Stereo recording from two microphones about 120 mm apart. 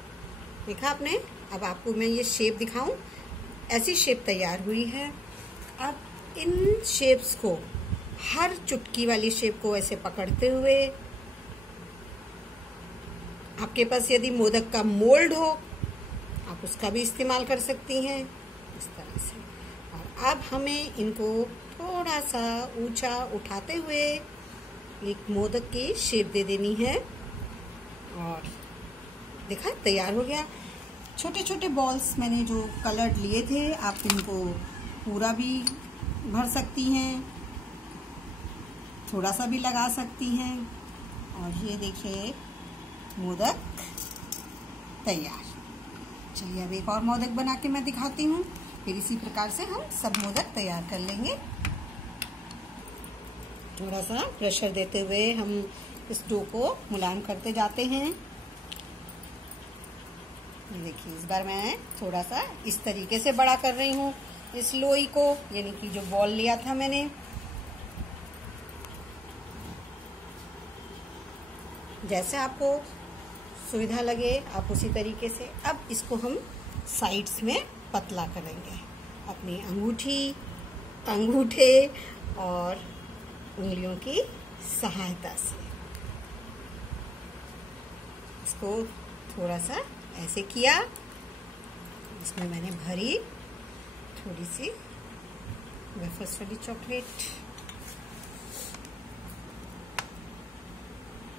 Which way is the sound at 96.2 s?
5° left (ahead or behind).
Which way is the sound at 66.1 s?
5° right (ahead or behind).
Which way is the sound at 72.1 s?
Centre (ahead or behind).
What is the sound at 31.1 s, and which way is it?
A woman's voice, 5° left (ahead or behind).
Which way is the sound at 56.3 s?
30° right (ahead or behind).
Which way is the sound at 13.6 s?
5° right (ahead or behind).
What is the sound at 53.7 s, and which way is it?
A woman's voice, 55° right (ahead or behind).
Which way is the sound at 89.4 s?
5° right (ahead or behind).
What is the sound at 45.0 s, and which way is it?
A woman's voice, 10° right (ahead or behind).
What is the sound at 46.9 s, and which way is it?
Speech, 25° right (ahead or behind).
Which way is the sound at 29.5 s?
Centre (ahead or behind).